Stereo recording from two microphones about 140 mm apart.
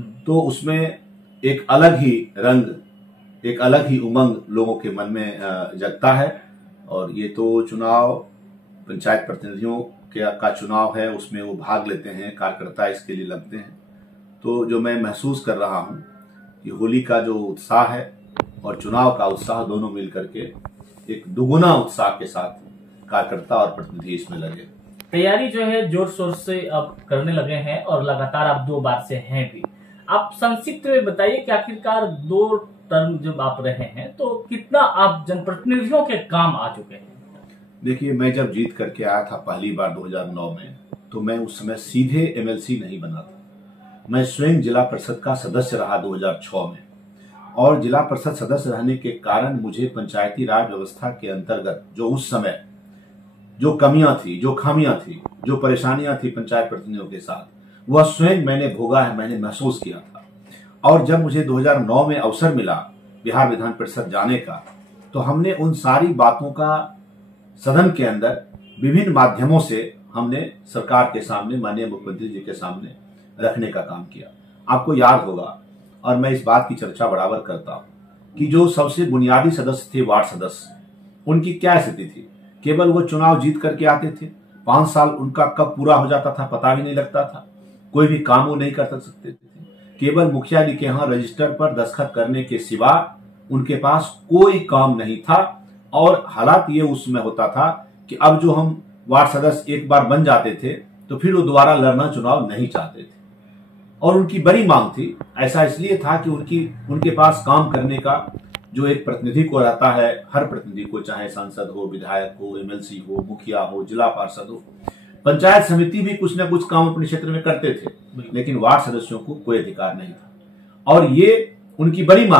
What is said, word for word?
तो उसमें एक अलग ही रंग, एक अलग ही उमंग लोगों के मन में जगता है। और ये तो चुनाव पंचायत प्रतिनिधियों का चुनाव है, उसमें वो भाग लेते हैं, कार्यकर्ता इसके लिए लगते हैं। तो जो मैं महसूस कर रहा हूँ कि होली का जो उत्साह है और चुनाव का उत्साह दोनों मिल करके एक दुगुना उत्साह के साथ कार्यकर्ता और प्रतिनिधि इसमें लगे। तैयारी जो है जोर शोर से अब करने लगे हैं और लगातार आप दो बार से हैं भी। आप संक्षिप्त में बताइए कि आखिरकार दो टर्म जब आप रहे हैं तो कितना आप जनप्रतिनिधियों के काम आ चुके हैं? देखिए, मैं जब जीत करके आया था पहली बार दो हज़ार नौ में, तो मैं उस समय सीधे एमएलसी नहीं बना था। मैं स्वयं जिला परिषद का सदस्य रहा दो हज़ार छह में, और जिला परिषद सदस्य रहने के कारण मुझे पंचायती राज व्यवस्था के अंतर्गत जो उस समय जो कमियां थी, जो खामियां थी, जो परेशानियां थी पंचायत प्रतिनिधियों के साथ, वह स्वयं मैंने भोगा है, मैंने महसूस किया था। और जब मुझे दो हज़ार नौ में अवसर मिला बिहार विधान परिषद जाने का, तो हमने उन सारी बातों का सदन के अंदर विभिन्न माध्यमों से हमने सरकार के सामने, माननीय मुख्यमंत्री जी के सामने रखने का काम किया। आपको याद होगा, और मैं इस बात की चर्चा बराबर करता हूं कि जो सबसे बुनियादी सदस्य थे वार्ड सदस्य, उनकी क्या स्थिति थी? केवल वो चुनाव जीत करके आते थे, पांच साल उनका कब पूरा हो जाता था पता भी नहीं लगता था, कोई भी काम वो नहीं कर सकते थे। केवल मुखिया जी के यहाँ रजिस्टर पर दस्तखत करने के सिवा उनके पास कोई काम नहीं था। और हालात ये उस समय होता था कि अब जो हम वार्ड सदस्य एक बार बन जाते थे तो फिर वो दोबारा लड़ना चुनाव नहीं चाहते थे, और उनकी बड़ी मांग थी। ऐसा इसलिए था कि उनकी उनके पास काम करने का जो एक प्रतिनिधि को रहता है, हर प्रतिनिधि को, चाहे सांसद हो, विधायक हो, एमएलसी हो, मुखिया हो, जिला पार्षद हो, पंचायत समिति भी कुछ न कुछ काम अपने क्षेत्र में करते थे, लेकिन वार्ड सदस्यों को कोई अधिकार नहीं था। और ये उनकी बड़ी मांग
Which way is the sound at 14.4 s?
25° left (ahead or behind).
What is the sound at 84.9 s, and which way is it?
Speech, 40° left (ahead or behind).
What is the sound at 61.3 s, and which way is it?
Speech, 35° left (ahead or behind).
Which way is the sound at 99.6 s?
35° left (ahead or behind).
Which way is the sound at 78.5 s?
40° left (ahead or behind).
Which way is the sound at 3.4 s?
20° left (ahead or behind).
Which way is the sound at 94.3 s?
35° left (ahead or behind).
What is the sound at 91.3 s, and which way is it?
Speech, 35° left (ahead or behind).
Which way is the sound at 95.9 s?
35° left (ahead or behind).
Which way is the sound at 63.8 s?
35° left (ahead or behind).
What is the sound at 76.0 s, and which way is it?
Speech, 40° left (ahead or behind).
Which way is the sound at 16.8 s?
20° left (ahead or behind).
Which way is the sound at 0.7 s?
15° left (ahead or behind).